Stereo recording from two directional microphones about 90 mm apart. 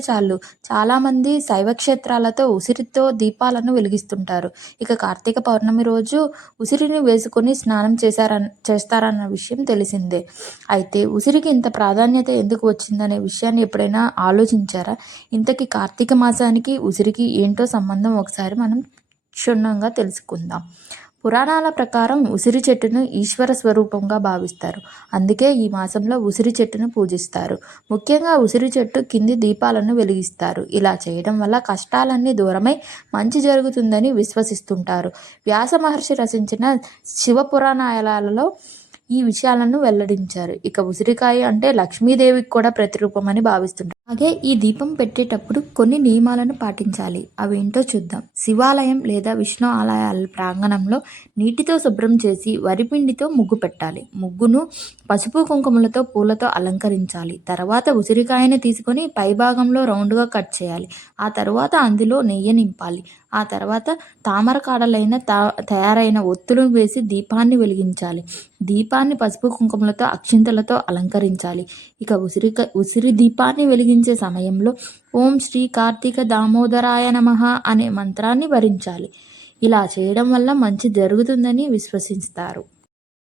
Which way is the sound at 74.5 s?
25° right (ahead or behind).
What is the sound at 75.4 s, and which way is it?
A woman's voice, 35° right (ahead or behind).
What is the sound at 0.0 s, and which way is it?
A woman's voice, 35° right (ahead or behind).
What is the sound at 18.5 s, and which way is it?
A woman's voice, 25° right (ahead or behind).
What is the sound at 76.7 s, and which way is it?
A woman's voice, 35° right (ahead or behind).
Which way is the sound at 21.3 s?
30° right (ahead or behind).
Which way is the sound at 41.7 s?
35° right (ahead or behind).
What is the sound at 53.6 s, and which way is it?
A woman's voice, 25° right (ahead or behind).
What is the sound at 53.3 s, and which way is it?
Speech, 10° right (ahead or behind).